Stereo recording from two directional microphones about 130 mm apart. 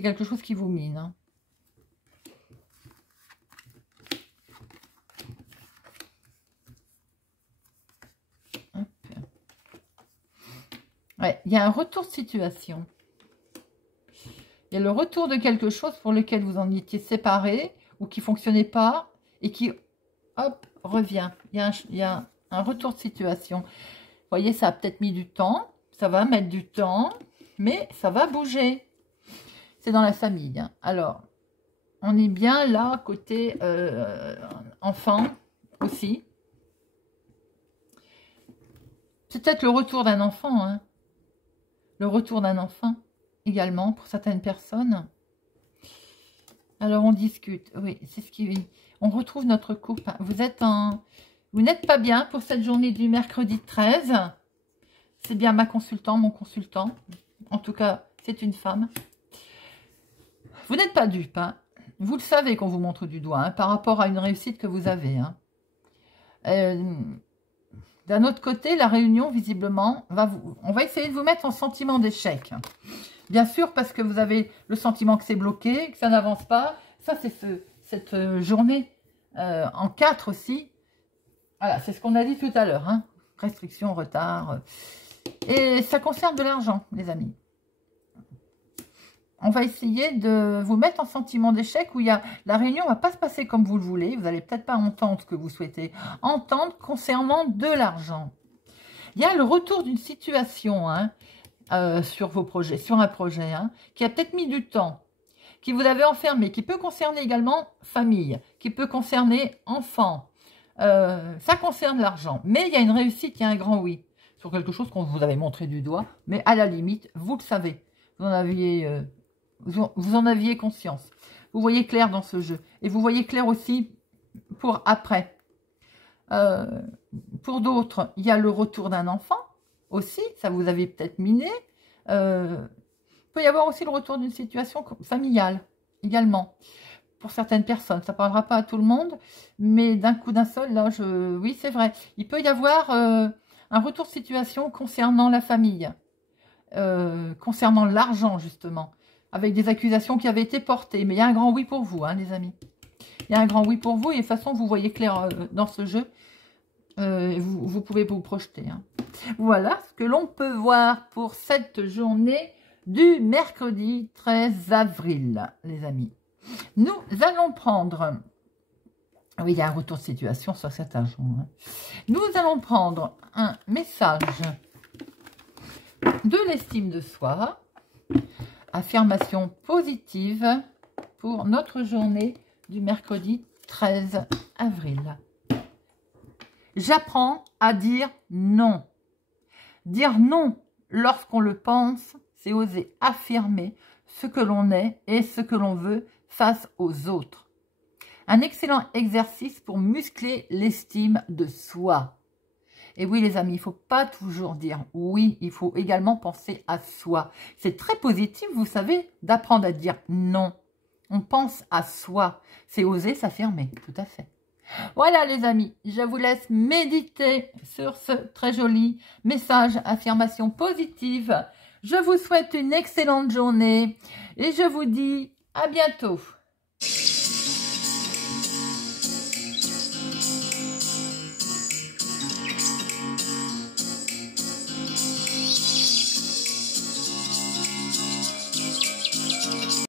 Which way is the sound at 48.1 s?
35° left (ahead or behind).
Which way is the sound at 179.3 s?
35° left (ahead or behind).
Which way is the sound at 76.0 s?
40° left (ahead or behind).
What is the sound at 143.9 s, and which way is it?
Speech, 35° left (ahead or behind).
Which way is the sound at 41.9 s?
40° left (ahead or behind).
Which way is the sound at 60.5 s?
30° left (ahead or behind).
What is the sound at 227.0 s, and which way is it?
Music, 75° left (ahead or behind).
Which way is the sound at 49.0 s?
40° left (ahead or behind).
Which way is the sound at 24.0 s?
35° left (ahead or behind).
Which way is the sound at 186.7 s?
25° left (ahead or behind).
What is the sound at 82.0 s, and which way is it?
Speech, 60° left (ahead or behind).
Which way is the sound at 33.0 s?
65° left (ahead or behind).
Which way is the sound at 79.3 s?
40° left (ahead or behind).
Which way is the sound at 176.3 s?
40° left (ahead or behind).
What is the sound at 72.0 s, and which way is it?
Speech, 30° left (ahead or behind).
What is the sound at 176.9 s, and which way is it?
Speech, 60° left (ahead or behind).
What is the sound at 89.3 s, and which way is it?
A woman's voice, 25° left (ahead or behind).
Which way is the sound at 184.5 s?
45° left (ahead or behind).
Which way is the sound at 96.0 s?
25° left (ahead or behind).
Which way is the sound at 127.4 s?
30° left (ahead or behind).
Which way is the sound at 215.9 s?
30° left (ahead or behind).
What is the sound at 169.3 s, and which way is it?
Speech, 30° left (ahead or behind).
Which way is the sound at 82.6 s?
40° left (ahead or behind).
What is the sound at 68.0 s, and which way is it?
Speech, 30° left (ahead or behind).